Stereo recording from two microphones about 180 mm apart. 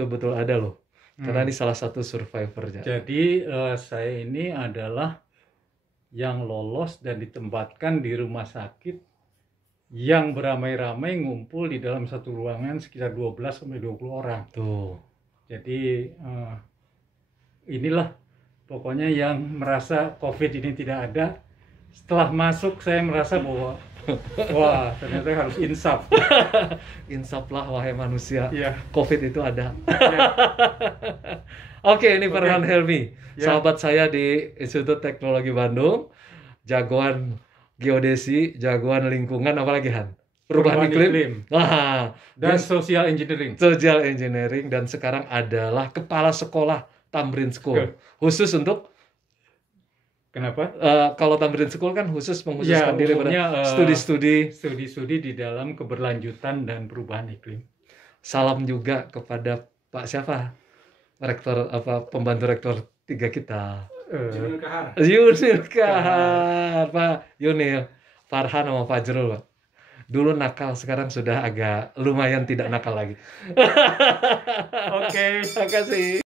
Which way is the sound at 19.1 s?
5° right (ahead or behind).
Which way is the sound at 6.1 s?
5° right (ahead or behind).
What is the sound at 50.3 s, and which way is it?
Speech, 5° right (ahead or behind).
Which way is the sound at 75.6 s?
10° right (ahead or behind).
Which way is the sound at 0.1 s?
5° right (ahead or behind).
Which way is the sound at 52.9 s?
10° right (ahead or behind).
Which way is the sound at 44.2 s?
10° right (ahead or behind).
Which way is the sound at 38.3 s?
10° right (ahead or behind).